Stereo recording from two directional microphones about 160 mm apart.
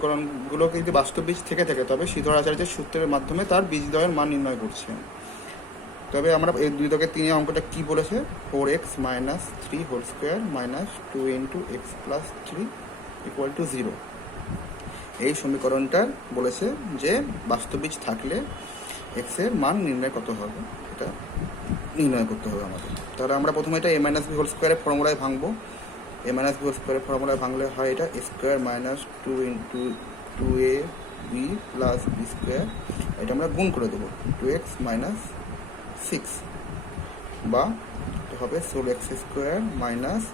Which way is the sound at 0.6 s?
40° left (ahead or behind).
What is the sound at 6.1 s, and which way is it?
Speech, 45° left (ahead or behind).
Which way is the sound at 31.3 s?
45° left (ahead or behind).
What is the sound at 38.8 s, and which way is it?
A man's voice, 40° left (ahead or behind).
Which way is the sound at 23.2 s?
40° left (ahead or behind).